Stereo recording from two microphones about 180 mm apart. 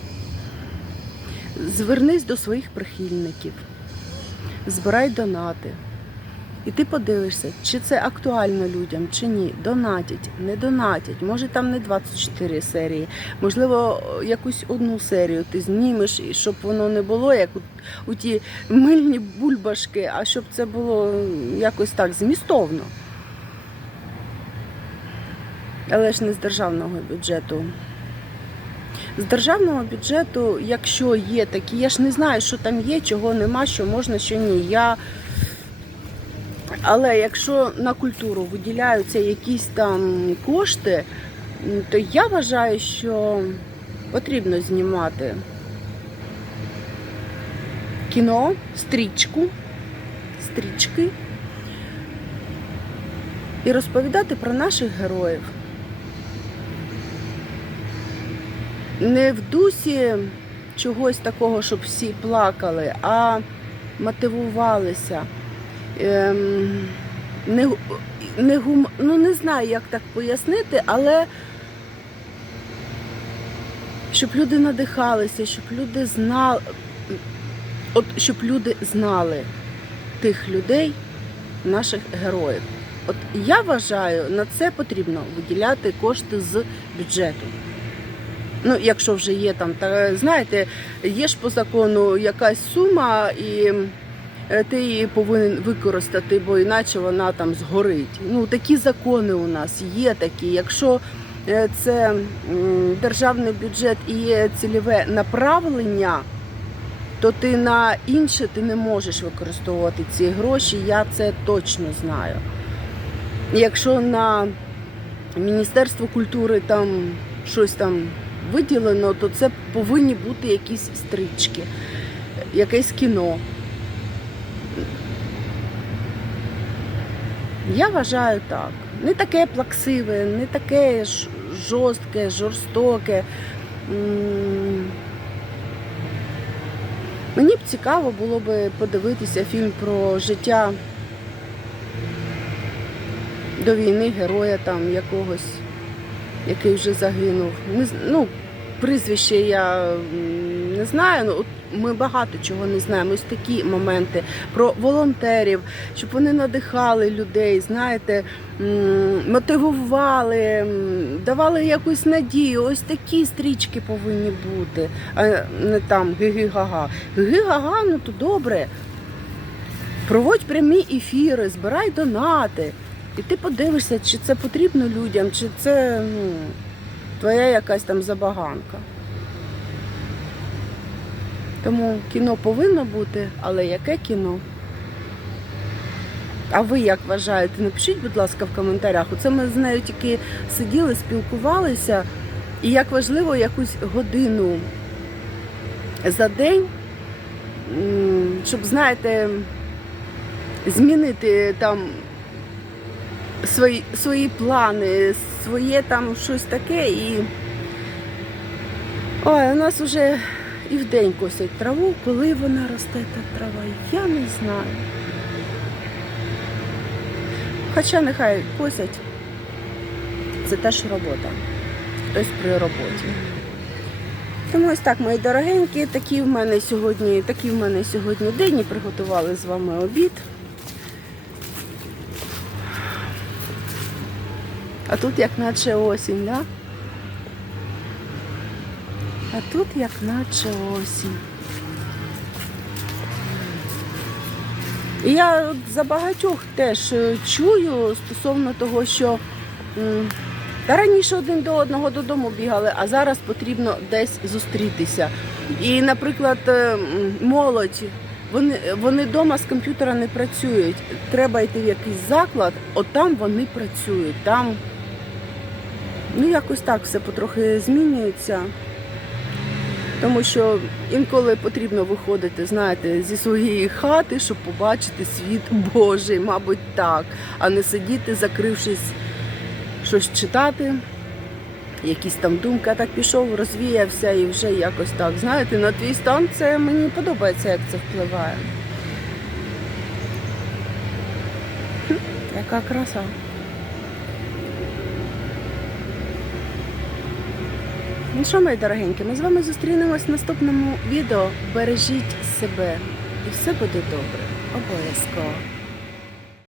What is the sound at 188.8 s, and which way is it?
Speech, 5° right (ahead or behind).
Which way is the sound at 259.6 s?
5° right (ahead or behind).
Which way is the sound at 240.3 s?
5° right (ahead or behind).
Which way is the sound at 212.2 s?
10° right (ahead or behind).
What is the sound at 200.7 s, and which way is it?
Speech, 10° right (ahead or behind).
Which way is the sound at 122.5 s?
5° right (ahead or behind).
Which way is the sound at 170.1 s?
10° right (ahead or behind).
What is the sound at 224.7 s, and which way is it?
Speech, 10° right (ahead or behind).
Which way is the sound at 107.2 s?
5° right (ahead or behind).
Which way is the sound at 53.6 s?
10° right (ahead or behind).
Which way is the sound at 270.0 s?
10° right (ahead or behind).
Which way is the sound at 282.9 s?
10° right (ahead or behind).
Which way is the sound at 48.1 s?
5° right (ahead or behind).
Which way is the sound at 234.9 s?
5° right (ahead or behind).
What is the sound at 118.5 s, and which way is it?
Speech, 5° right (ahead or behind).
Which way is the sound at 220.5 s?
10° right (ahead or behind).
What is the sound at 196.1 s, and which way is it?
Speech, 10° right (ahead or behind).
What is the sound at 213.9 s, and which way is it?
Speech, 10° right (ahead or behind).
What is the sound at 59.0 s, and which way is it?
Speech, 5° right (ahead or behind).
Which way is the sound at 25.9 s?
10° right (ahead or behind).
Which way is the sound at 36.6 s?
10° right (ahead or behind).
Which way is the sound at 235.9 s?
5° right (ahead or behind).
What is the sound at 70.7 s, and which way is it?
Speech, 10° right (ahead or behind).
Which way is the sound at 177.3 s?
5° right (ahead or behind).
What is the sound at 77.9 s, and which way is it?
Speech, 5° right (ahead or behind).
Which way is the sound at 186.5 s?
5° right (ahead or behind).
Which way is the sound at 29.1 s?
10° right (ahead or behind).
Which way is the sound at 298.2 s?
5° right (ahead or behind).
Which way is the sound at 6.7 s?
10° right (ahead or behind).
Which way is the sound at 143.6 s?
5° right (ahead or behind).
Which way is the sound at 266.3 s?
10° right (ahead or behind).